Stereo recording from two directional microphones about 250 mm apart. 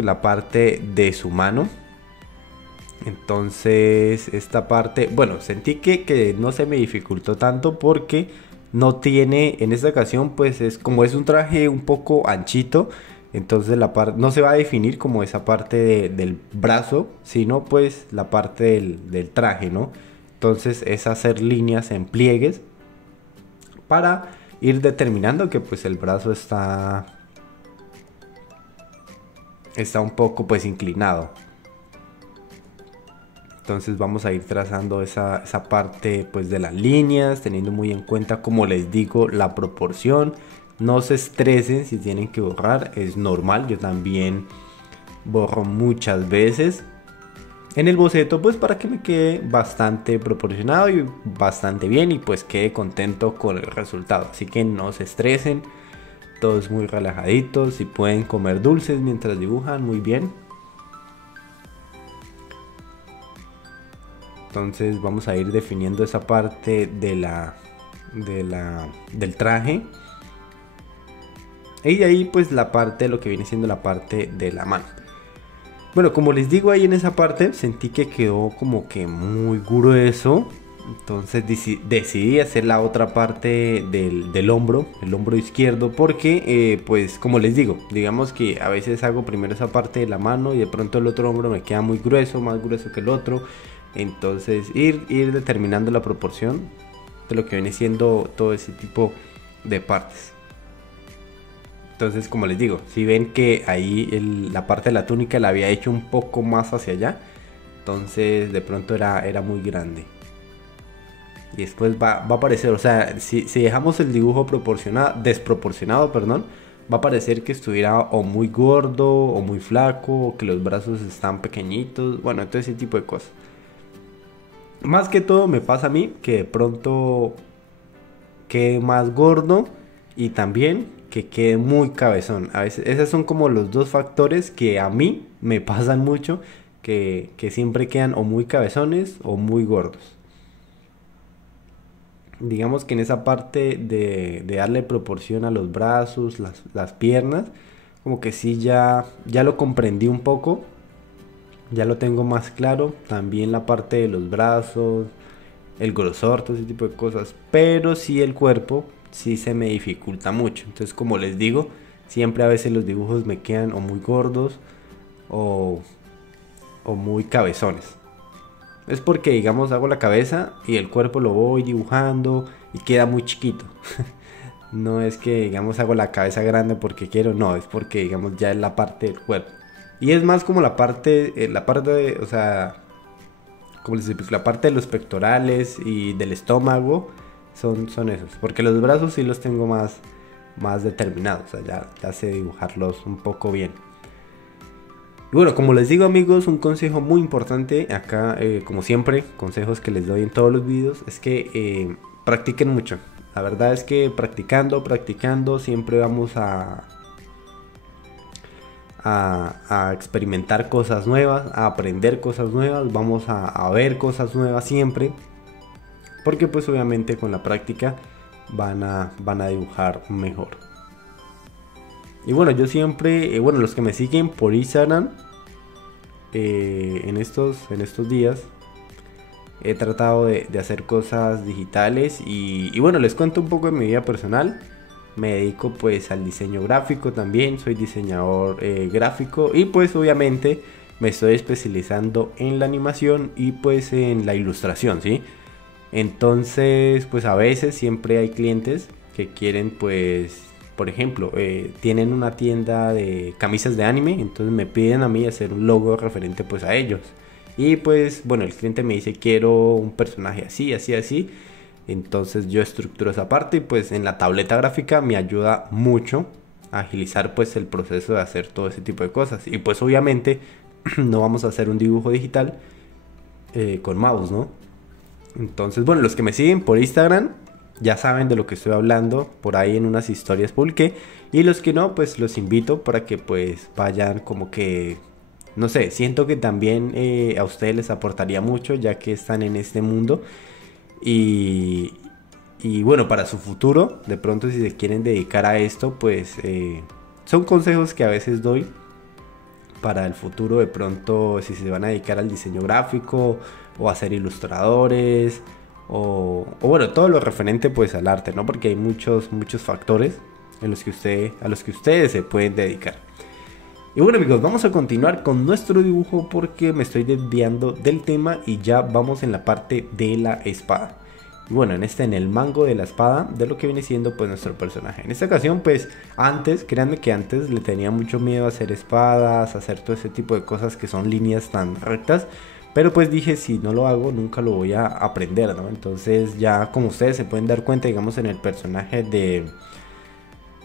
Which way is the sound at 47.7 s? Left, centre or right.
Left.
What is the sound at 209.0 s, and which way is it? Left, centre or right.
Speech, left.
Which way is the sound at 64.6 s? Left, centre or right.
Left.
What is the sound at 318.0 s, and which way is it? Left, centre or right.
Speech, left.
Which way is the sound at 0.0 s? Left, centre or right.
Left.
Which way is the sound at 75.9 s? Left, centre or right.
Left.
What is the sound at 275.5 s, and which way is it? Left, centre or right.
Speech, left.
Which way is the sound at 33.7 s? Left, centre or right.
Left.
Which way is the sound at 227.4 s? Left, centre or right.
Left.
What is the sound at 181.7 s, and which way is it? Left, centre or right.
A man's voice, left.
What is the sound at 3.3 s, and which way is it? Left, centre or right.
Speech, left.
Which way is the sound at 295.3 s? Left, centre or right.
Left.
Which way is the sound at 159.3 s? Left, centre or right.
Left.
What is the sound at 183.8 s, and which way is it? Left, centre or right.
A man's voice, left.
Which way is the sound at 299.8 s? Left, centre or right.
Left.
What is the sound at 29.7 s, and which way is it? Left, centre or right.
Speech, left.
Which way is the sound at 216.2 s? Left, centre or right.
Left.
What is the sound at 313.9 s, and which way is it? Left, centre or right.
Speech, left.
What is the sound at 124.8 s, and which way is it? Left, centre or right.
Speech, left.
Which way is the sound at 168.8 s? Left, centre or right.
Left.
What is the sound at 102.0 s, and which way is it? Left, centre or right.
Speech, left.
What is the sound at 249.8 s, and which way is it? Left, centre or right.
Speech, left.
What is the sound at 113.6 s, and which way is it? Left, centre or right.
Speech, left.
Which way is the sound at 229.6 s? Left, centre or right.
Left.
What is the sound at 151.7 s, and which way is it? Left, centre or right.
Speech, left.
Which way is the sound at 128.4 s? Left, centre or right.
Left.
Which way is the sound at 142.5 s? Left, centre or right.
Left.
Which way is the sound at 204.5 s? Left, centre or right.
Left.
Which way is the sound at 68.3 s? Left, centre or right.
Left.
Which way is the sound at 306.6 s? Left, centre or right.
Left.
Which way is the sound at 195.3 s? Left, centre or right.
Left.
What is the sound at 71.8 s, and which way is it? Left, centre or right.
Speech, left.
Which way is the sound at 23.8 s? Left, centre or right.
Left.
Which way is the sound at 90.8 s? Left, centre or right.
Left.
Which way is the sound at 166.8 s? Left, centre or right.
Left.